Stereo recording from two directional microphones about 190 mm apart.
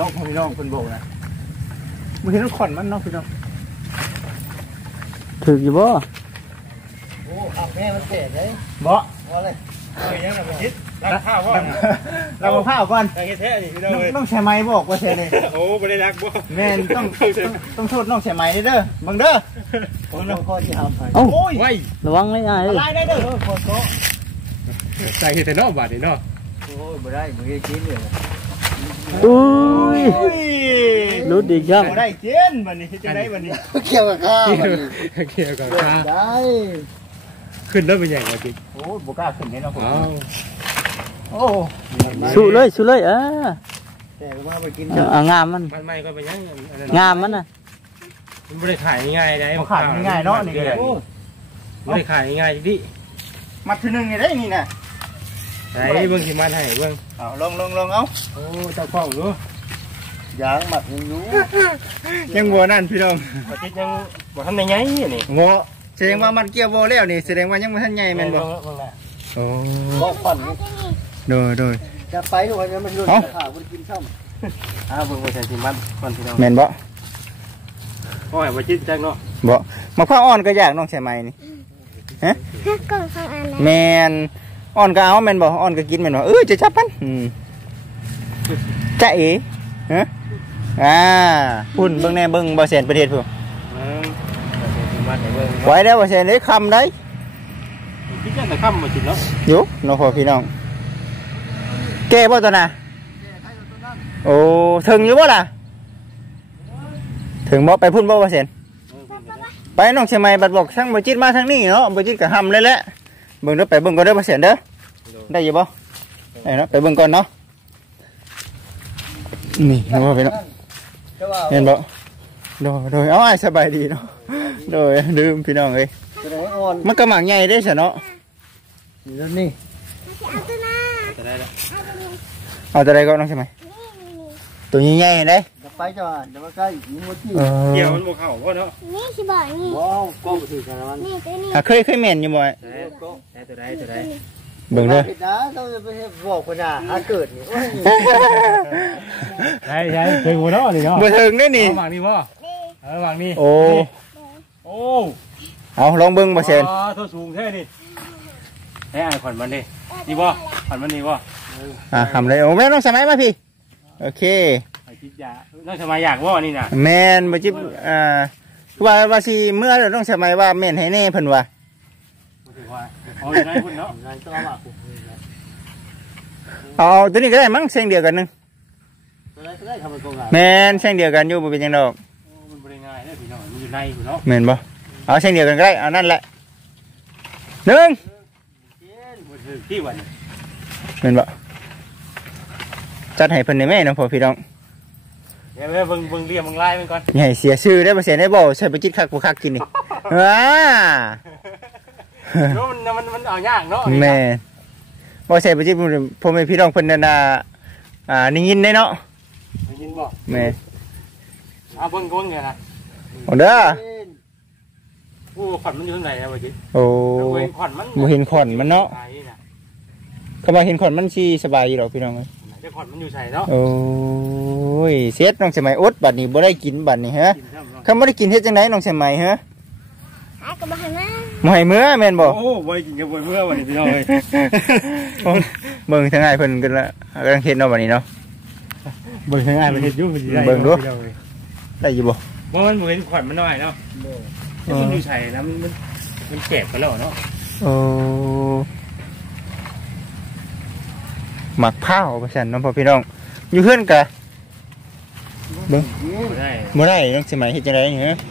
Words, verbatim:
น้องพี่น้องคนบอกนะมึงเห็นขอนมันน้องพี่น้องถืออยู่บ่โอ้ขับแม่มันเตะเลยบ่ว่าเลยเฮ้ยยังแบบคิดรักข้าวก่อนเราเอาข้าวก่อนอย่างเท่ๆนี่พี่น้องต้องใช้ไม้บอกว่าใช่เลยโอ้ไม่ได้รักบ่แม่ต้องต้องโทษน้องใช้ไม้เด้อบังเด้อโอ้น้องพ่อที่ทำไปโอ้ยระวังไม่ได้ไล่ได้เด้อคนโตใส่เห็ดแต่นอกบาดนี่เนาะโอ้ยไม่ได้มึงได้กินเลยอุ้ยรู้ดีครับไม่ได้กินวันนี้จะได้วันนี้เกี่ยวกับข้าวเกี่ยวกับข้าวได้ขึ้นแล้วเป็นยังไงจิ๊กโอ้ยบุก้าขึ้นเนี่ยนะผมโอ้สู้เลยสู้เลยเออแต่ว่าไปกินงามมันมันไม่ก็ไปยังงามมันนะมันไม่ได้ขายง่ายได้มันขายง่ายเนาะนี่ก็ได้ไม่ได้ขายง่ายดิมัดทีนึงไงได้นี่นะไอ้เบิ้งที่มัดให้เบิ้งเอาลงลงลงเอาโอ้เจ้าของรู้ยางมัดยังรู้ยังวัวนั่นพี่น้องมัดยังบ่ทำยังไงนี่งัวแสดงว่ามันเกี่ยววัวแล้วนี่แสดงว่ายังไม่ทันใหญ่แม่นบ่โอ้บอกปั่นโดยโดยจะไปดูว่ามันรุ่นขาคนกินช่อมอ้าวเบิ้งว่าใช่ที่มัดก่อนพี่น้องแม่นบ่โอ้ยว่าจิ้นจังเนาะบ่มาข้าวอ่อนก็อยากน้องใช่ไหมนี่ฮะก่อนข้าวอ่อนแม่นอ่อนก็เอาแม่นบ่อ่อนก็กินแม่นบ่เออจะจับมันจะเอ๋ฮะอ่าพุ่นเบิ้งแน่เบิ้งบ่แสนประเทศพุ่นไว้แล้วบ่แสนได้คำได้คิดจะคำมาจินเนาะอยู่น้องพ่อพี่น้องแก่บ่ตัวน่ะโอ้ถึงอยู่บ่ล่ะถึงบ่ไปพุ่นบ่บ่แสนไปน้องใช่ไหมบัดบอกทั้งบ่จิตมาทั้งนี้เนาะบ่จิตก็หำเลยแหละเบิ่งเด้อไปเบิ่งก่อนเด้อบ่แสนเด้อได้อยู่บ่ได้เนาะไปเบิ่งก่อนเนาะนี่น้องพ่อพี่น้องเห็นบ่โดยโดยเอาไอ้สบายดีเนาะโดยดื่มพี่น้องเลยมันกระหม่างใหญ่ได้สิเนาะนี่นี่เอาตัวใดก็น้องใช่ไหมตัวใหญ่ๆได้ไปจ้ะเดี๋ยวมาใกล้นี่มดที่เกี่ยวมันบวกเข่าเพราะเนาะนี่สิบ่นี่ว้าวกล้องถือกันแล้วนี่ตัวนี้เคยเคยเหม็นอยู่บ่อยได้ตัวใดตัวใดเบิ่งเลยนะเราจะไปบอกคนอ่ะหาเกิดนี่ใช่ใช่ถึงหัวเนาะนี่เนาะบ่ถึงได้นี่วางนี่บ่เออวางนี่โอ้โอ้เอาลองเบิ่งบ่เซนอ๋อตัวสูงแท้นี่ให้อ่านขวัญมันดินี่บ่ขวัญมันนี่บ่อ่าทำเลยโอ้แม่น้องสมัยมาพี่โอเคไอ้จิ๊บอยากน้องสมัยอยากบ่นี่น่ะแม่นบ่จิ๊บอ่าว่าว่าสิเมื่อน้องสมัยว่าแม่นให้แน่เพิ่นว่าเอาตัวนี้ก็ได้มั้งเส้นเดียวกันนึงแมนเส้นเดียวกันอยู่บนเป็นยังดอกแมนบ่เอาเส้นเดียวกันก็ได้เอานั่นแหละหนึ่งแมนบ่จัดให้เพิ่นในแม่น้องพ่อพี่น้องเดี๋ยวเบิ่งเบิ่งเรียมเบิ่งลายมันก่อนใหญ่เสียชื่อได้มาเสียได้บ่ใช่ไปจิตคักผู้คักกินนี่ว้ามันมันมันเอายากเนาะแม่บ่ใช่ไปจิตพ่อแม่พี่น้องเพิ่นนั่นน่ะอ่านี่ยินได้เนาะนี่ยินบ่แม่เอาเบิ่งเบิ่งเนี่ยนะโอ้เด้อโอ้ขวัญมันอยู่ตรงไหนอะบ่จิตโอ้บ่เห็นขวัญมันบ่เห็นขวัญมันเนาะก็มาเห็นขวัญมันสิสบายอยู่ดอกพี่น้องเอ้ยได้ขวัญมันอยู่ใส่เนาะโอ้ยเสียดน้องสมัยอดบัดนี้บ่ได้กินบัดนี้ฮะเขาบ่ได้กินเฮ็ดจังได๋น้องสมัยฮะหาก็บ่ให้มาบ่ให้มื้อแม่นบ่โอ้บ่ได้กินก็บ่มื้อบัดนี้พี่น้องเอ้ยเบิ่งทางอ้ายเพิ่นกันละกำลังเฮ็ดเนาะบัดนี้เนาะเบิ่งทางอ้ายเพิ่นเฮ็ดอยู่สิได้เบิ่งดูได้อยู่บ่บ่มันบ่เห็นขวัญมันน้อยเนาะบ่มันอยู่ใส่นะมันมันแก่ไปแล้วเนาะโอ้หมักข้าวประชันน้องพ่อพี่น้องอยู่เพื่อนกันบ่ได้บ่ได้ต้องสมัยเฮ็ดจังได๋เหรอ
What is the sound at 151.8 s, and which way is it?
Speech, 60° left (ahead or behind).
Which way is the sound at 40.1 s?
45° right (ahead or behind).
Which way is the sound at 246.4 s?
55° right (ahead or behind).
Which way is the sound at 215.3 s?
20° left (ahead or behind).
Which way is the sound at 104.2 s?
10° right (ahead or behind).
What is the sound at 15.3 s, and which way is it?
Speech, 40° right (ahead or behind).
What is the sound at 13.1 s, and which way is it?
Speech, 40° right (ahead or behind).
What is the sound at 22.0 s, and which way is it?
Speech, 35° left (ahead or behind).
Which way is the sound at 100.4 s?
55° right (ahead or behind).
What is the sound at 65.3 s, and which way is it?
Speech, 55° right (ahead or behind).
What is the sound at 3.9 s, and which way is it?
Walk, 10° right (ahead or behind).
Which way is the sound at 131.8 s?
20° right (ahead or behind).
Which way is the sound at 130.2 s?
55° right (ahead or behind).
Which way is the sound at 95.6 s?
10° right (ahead or behind).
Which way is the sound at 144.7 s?
35° right (ahead or behind).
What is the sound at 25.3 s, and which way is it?
Speech, 70° right (ahead or behind).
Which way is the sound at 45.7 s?
60° right (ahead or behind).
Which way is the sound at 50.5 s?
60° right (ahead or behind).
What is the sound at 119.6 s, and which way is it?
Speech, 30° right (ahead or behind).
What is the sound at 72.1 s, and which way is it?
Speech, 10° left (ahead or behind).